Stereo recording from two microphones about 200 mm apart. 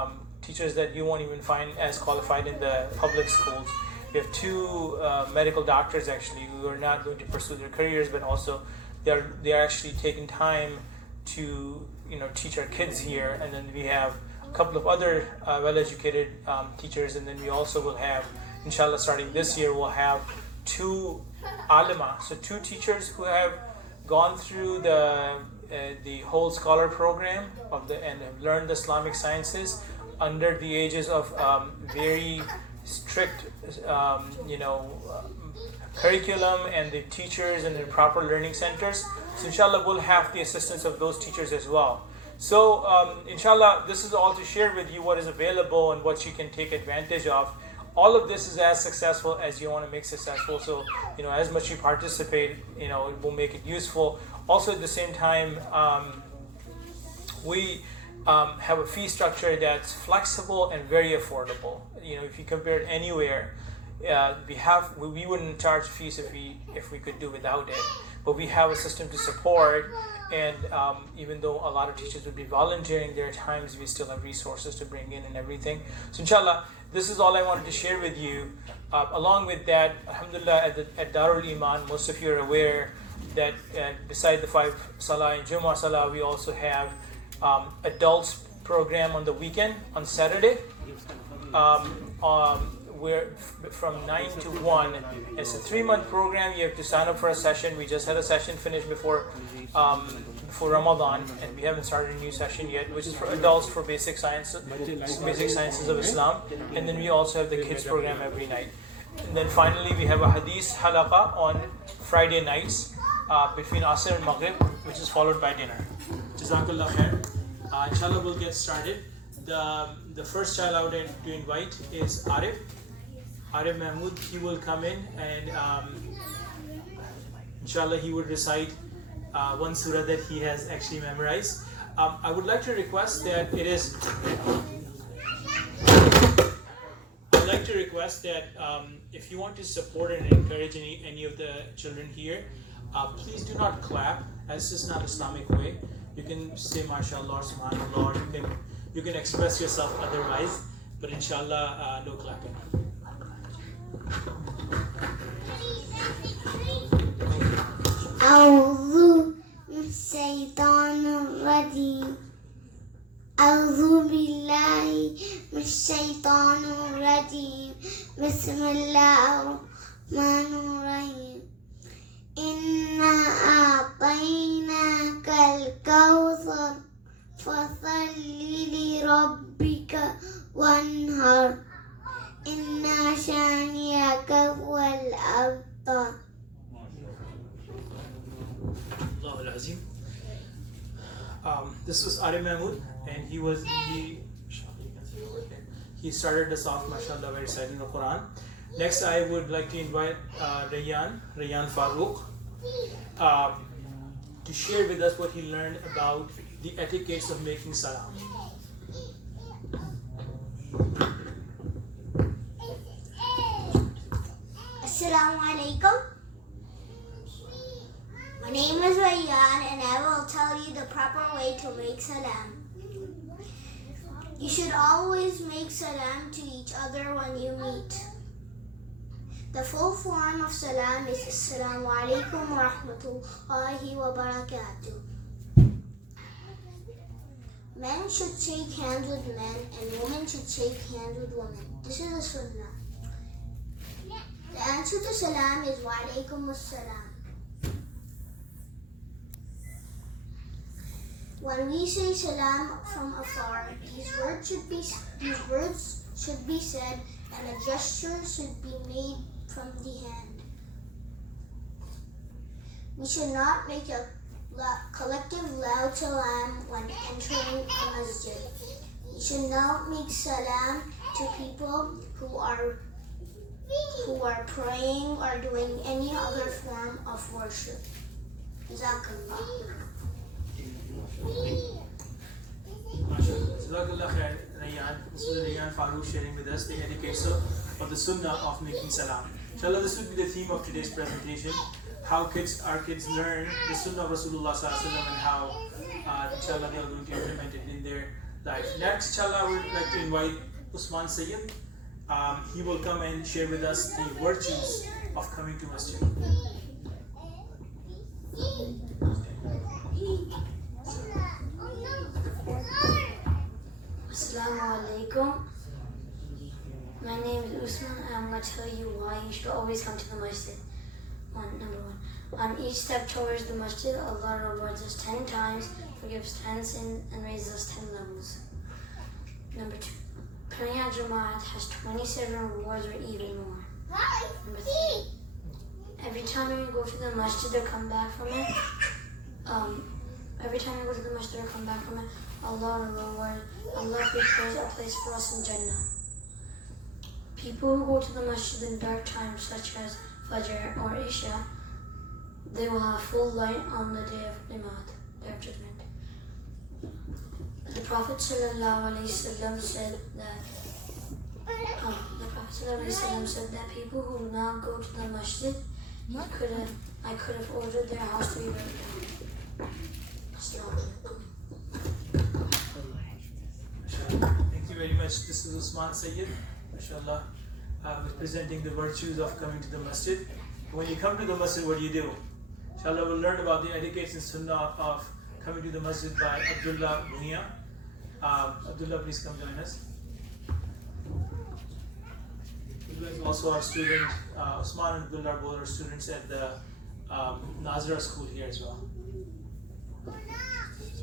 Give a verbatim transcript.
um, teachers that you won't even find as qualified in the public schools. We have two uh, medical doctors actually who are not going to pursue their careers, but also they're they're actually taking time to you know teach our kids here. And then we have a couple of other uh, well-educated um, teachers, and then we also will have, inshallah, starting this year, we'll have two alima, so two teachers who have gone through the uh, the whole scholar program of the and have learned the Islamic sciences under the ages of um, very strict um, you know uh, curriculum and the teachers and the proper learning centers. So inshallah we'll have the assistance of those teachers as well. So um, inshallah this is all to share with you what is available and what you can take advantage of. All of this is as successful as you want to make successful. So you know as much you participate, you know it will make it useful. Also at the same time um, we um, have a fee structure that's flexible and very affordable. You know if you compare it anywhere, uh, we have we, we wouldn't charge fees if we if we could do without it. But we have a system to support, and um, even though a lot of teachers would be volunteering, there are times we still have resources to bring in and everything. So inshallah, this is all I wanted to share with you. Uh, along with that, alhamdulillah, at, the, at Darul Iman, most of you are aware that uh, beside the five Salah and Jummah Salah, we also have um, adults program on the weekend, on Saturday. Um, um, We're from nine to one. It's a three-month program. You have to sign up for a session. We just had a session finished before um, before Ramadan, and we haven't started a new session yet, which is for adults for basic science, basic sciences of Islam. And then we also have the kids program every night. And then finally, we have a Hadith Halaqa on Friday nights uh, between Asr and Maghrib, which is followed by dinner. Jazakallah khair. Uh, inshallah, we'll get started. The the first child I would like to invite is Arif. Arif Mahmood, he will come in and um, inshallah he would recite uh, one surah that he has actually memorized. Um, I would like to request that it is, I'd like to request that um, if you want to support and encourage any, any of the children here, uh, please do not clap, as this is not Islamic way. You can say mashallah, subhanallah, you can, you can express yourself otherwise, but inshallah uh, no clapping. أعوذ من الشيطان الرجيم أعوذ بالله من الشيطان الرجيم بسم الله الرحمن الرحيم إنا أعطيناك الكوثر فصل لربك وانهر إنا شانئك هو الأبتر. Allahul Azim. Um, this was Arif Mahmood, and he was he. He started us off, mashallah, by reciting the Quran. Next, I would like to invite uh, Rayyan, Rayyan Farooq, um, to share with us what he learned about the etiquettes of making salam. Assalamu alaikum. My name is Rayyan, and I will tell you the proper way to make salam. You should always make salam to each other when you meet. The full form of salam is Assalamu alaikum wa rahmatullahi wa barakatuh. Men should shake hands with men, and women should shake hands with women. This is a sunnah. The answer to salam is wa alaikum assalam. When we say salam from afar, these words should be these words should be said, and a gesture should be made from the hand. We should not make a collective loud salam when entering a masjid. We should not make salam to people who are who are praying or doing any other form of worship. Jazakallah. Jazakallah khair, Rayyan. This is Rayyan Farooq sharing with us the education of the sunnah of making salam. Inshallah, this will be the theme of today's presentation. How kids, our kids learn the sunnah of Rasulullah sallallahu alaihi wasallam and how, uh, inshallah, they are going to implement it in their life. Next, inshallah, we would like to invite Usman Sayyid. Um, he will come and share with us the virtues of coming to masjid. Assalamu alaikum. My name is Usman, and I'm going to tell you why you should always come to the masjid. One, number one. On each step towards the masjid, Allah rewards us ten times, forgives ten sins, and raises us ten levels. Number two. Praying at Jamaat has twenty-seven rewards or even more. Number three. Every time we go to the masjid or come back from it, um, every time we go to the masjid or come back from it, Allah reward, Allah prepares a place for us in Jannah. People who go to the masjid in dark times, such as Fajr or Isha, they will have full light on the day of Jamaat, day of judgment. The Prophet ﷺ said that um, the Prophet ﷺ said that people who do not go to the masjid, he could have, I could have ordered their house to be burnt down. Thank you very much. This is Usman Sayyid, mashallah, uh, presenting the virtues of coming to the masjid. When you come to the masjid, what do you do? Inshallah, we'll learn about the etiquette and sunnah of coming to the masjid by Abdullah Bunia. Uh, Abdullah, please come join us. Abdullah is also our student. Uh, Usman and Abdullah are both our students at the um, Nazra school here as well.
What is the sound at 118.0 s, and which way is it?
Speech, 40° right (ahead or behind).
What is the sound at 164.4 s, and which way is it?
Speech, 40° right (ahead or behind).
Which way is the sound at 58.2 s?
30° right (ahead or behind).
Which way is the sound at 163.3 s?
40° right (ahead or behind).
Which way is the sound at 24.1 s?
25° right (ahead or behind).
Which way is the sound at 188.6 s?
40° right (ahead or behind).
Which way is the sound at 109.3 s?
25° right (ahead or behind).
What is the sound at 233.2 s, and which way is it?
A child's voice, 40° right (ahead or behind).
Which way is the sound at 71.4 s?
25° right (ahead or behind).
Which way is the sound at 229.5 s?
40° right (ahead or behind).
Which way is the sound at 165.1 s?
40° right (ahead or behind).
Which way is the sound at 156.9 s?
40° right (ahead or behind).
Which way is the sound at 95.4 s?
25° right (ahead or behind).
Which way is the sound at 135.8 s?
40° right (ahead or behind).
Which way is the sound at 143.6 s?
40° right (ahead or behind).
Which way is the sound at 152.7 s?
40° right (ahead or behind).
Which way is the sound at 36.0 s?
30° right (ahead or behind).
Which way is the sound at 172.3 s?
40° right (ahead or behind).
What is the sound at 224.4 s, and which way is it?
A child's voice, 40° right (ahead or behind).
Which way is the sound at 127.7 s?
40° right (ahead or behind).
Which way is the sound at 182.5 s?
40° right (ahead or behind).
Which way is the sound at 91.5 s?
25° right (ahead or behind).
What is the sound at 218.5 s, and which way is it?
A child's voice, 40° right (ahead or behind).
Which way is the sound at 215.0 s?
40° right (ahead or behind).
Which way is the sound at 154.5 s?
40° right (ahead or behind).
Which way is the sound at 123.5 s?
35° right (ahead or behind).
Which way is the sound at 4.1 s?
25° right (ahead or behind).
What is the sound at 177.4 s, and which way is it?
Child singing, 40° right (ahead or behind).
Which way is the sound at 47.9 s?
25° right (ahead or behind).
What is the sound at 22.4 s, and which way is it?
A man's voice, 25° right (ahead or behind).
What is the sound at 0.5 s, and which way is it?
A man's voice, 25° right (ahead or behind).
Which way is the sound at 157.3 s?
40° right (ahead or behind).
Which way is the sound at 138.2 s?
40° right (ahead or behind).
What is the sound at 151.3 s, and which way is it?
Speech, 40° right (ahead or behind).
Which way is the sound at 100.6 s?
25° right (ahead or behind).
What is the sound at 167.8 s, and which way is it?
Child singing, 40° right (ahead or behind).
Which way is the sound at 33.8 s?
25° right (ahead or behind).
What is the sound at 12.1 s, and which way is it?
A man's voice, 30° right (ahead or behind).